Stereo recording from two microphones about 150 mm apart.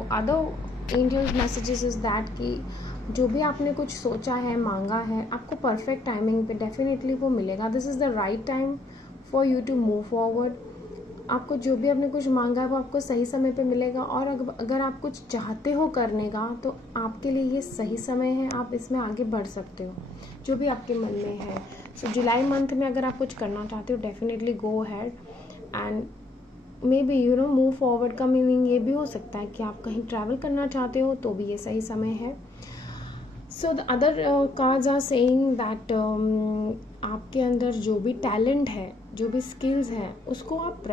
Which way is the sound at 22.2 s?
15° left (ahead or behind).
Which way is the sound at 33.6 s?
35° left (ahead or behind).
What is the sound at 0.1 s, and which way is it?
A woman's voice, 20° left (ahead or behind).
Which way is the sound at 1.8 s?
25° left (ahead or behind).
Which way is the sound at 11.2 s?
25° left (ahead or behind).